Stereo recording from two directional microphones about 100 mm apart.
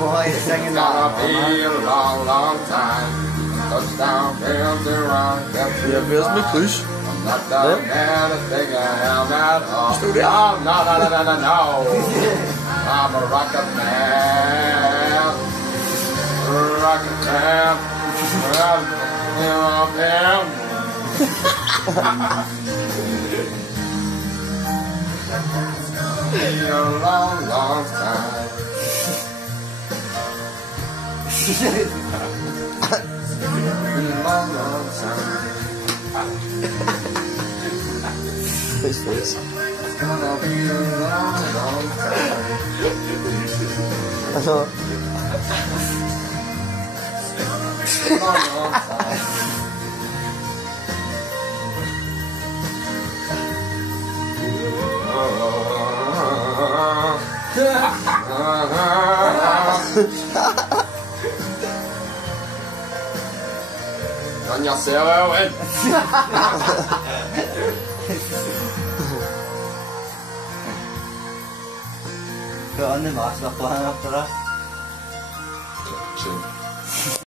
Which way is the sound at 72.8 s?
20° right (ahead or behind).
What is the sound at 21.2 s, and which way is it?
Laughter, 30° right (ahead or behind).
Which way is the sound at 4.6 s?
35° right (ahead or behind).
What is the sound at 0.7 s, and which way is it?
Music, 35° right (ahead or behind).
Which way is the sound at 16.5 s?
40° right (ahead or behind).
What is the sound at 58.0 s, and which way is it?
Music, 35° right (ahead or behind).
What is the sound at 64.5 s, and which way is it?
Speech, 35° right (ahead or behind).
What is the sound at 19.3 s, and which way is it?
Mantra, 35° right (ahead or behind).